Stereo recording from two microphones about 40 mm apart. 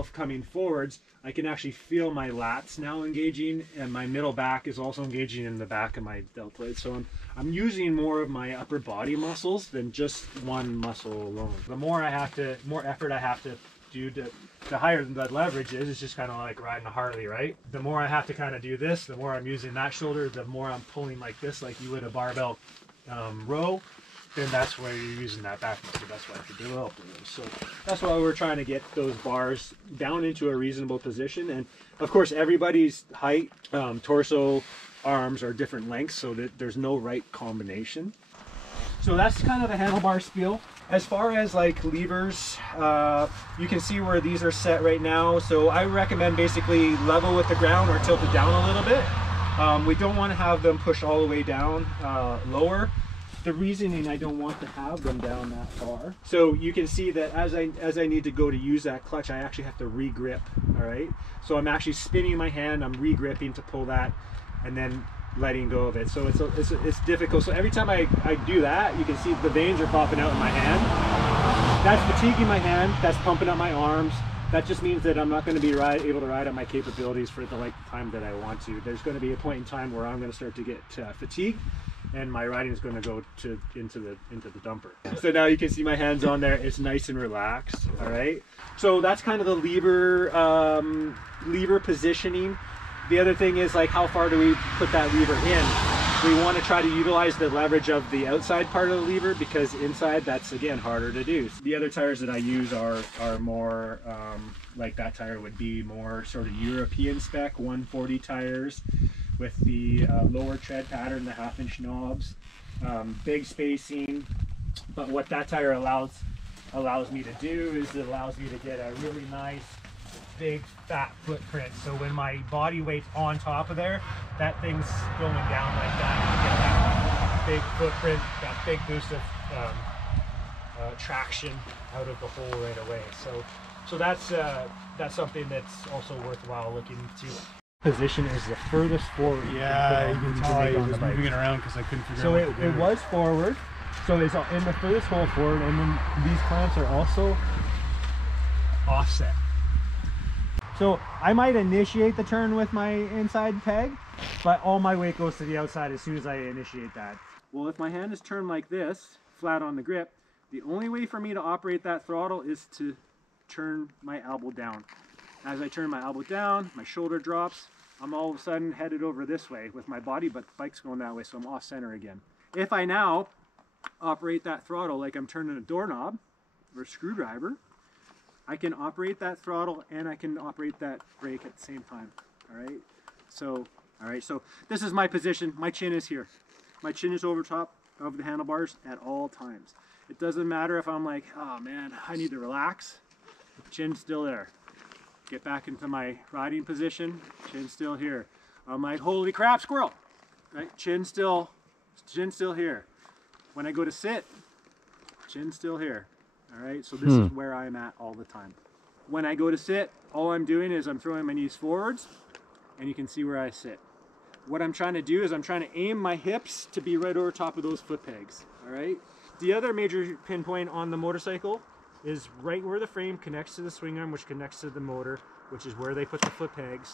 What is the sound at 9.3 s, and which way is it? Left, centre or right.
Speech, centre.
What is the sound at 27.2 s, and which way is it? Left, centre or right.
Speech, centre.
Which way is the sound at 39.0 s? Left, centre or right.
Centre.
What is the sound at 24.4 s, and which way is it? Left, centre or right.
Speech, centre.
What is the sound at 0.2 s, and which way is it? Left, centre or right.
Speech, centre.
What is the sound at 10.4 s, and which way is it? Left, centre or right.
Speech, left.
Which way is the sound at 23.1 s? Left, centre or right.
Centre.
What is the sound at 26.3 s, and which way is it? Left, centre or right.
Speech, centre.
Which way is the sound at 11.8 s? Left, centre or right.
Centre.